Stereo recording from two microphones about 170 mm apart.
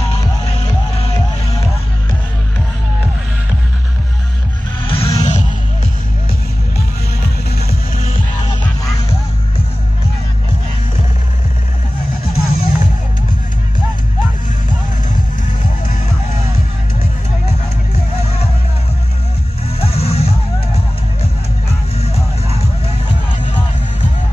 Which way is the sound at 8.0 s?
35° left (ahead or behind).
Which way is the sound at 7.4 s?
65° left (ahead or behind).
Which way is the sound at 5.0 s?
20° left (ahead or behind).